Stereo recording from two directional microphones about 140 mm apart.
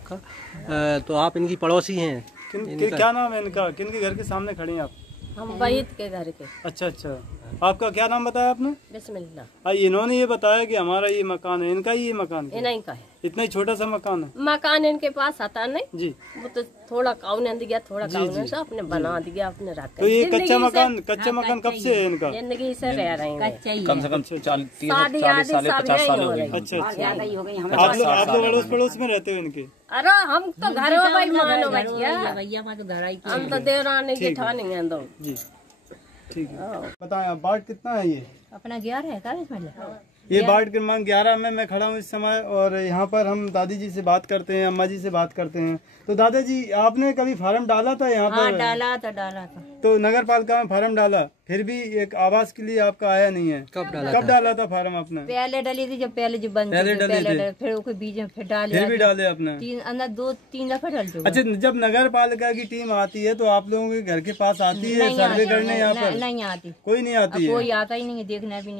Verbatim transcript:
तो आप इनकी पड़ोसी हैं? किन, इनका... क्या नाम है इनका? किन के घर के सामने खड़ी हैं आप? हम वहीद के घर के। अच्छा अच्छा, आपका क्या नाम बताया आपने? बिस्मिल्लाह। इन्होंने ये बताया कि हमारा ये मकान है, इनका ही ये मकान है? नहीं का है, इतना ही छोटा सा मकान है। मकान इनके पास आता नहीं जी, वो तो थोड़ा काउन दिया, थोड़ा काउन से अपने बना दिया, अपने रख। तो ये कच्चा मकान, कच्चा मकान कब से है इनका? जिंदगी से रह रहे हैं, कम से कम चालीस साल पचास साल हो गए। अच्छा अच्छा, आप लोग आप लोग अड़ोस पड़ोस में रहते हो इनके? अरे हम तो घर भाई मानो भैया, भैया मैं तो घर आई, हम तो देवरानी जेठानी हैं दो जी। ठीक है, बताएं वार्ड कितना है ये? अपना ग्यारह है। इसमें ये वार्ड क्रमांक ग्यारह में मैं खड़ा हूँ इस समय, और यहाँ पर हम दादी जी से बात करते हैं, अम्मा जी से बात करते हैं। तो दादाजी, आपने कभी फार्म डाला था यहाँ पर? डाला था, डाला था। तो नगर पालिका में फार्म डाला, फिर भी एक आवास के लिए आपका आया नहीं है? कब डाला कब डाला था फार्म आपने? पहले डाली थी, जब पहले जो बंद पहले डाले, फिर उसके बीच में फिर डाले, फिर भी डाले आपने? तीन अंदर दो तीन दफा डाल चुका। अच्छा, जब नगर पालिका की टीम आती है तो आप लोगों के घर के पास आती है सर्वे करने? यहाँ पर नहीं आती, कोई नहीं आती है, कोई आता ही नहीं है, देखना भी नहीं।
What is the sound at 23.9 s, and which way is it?
Speech, 45° left (ahead or behind).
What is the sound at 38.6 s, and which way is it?
A woman's voice, centre (ahead or behind).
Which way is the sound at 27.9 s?
75° left (ahead or behind).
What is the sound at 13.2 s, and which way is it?
Speech, 40° left (ahead or behind).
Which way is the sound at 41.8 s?
90° left.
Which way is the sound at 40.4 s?
65° left (ahead or behind).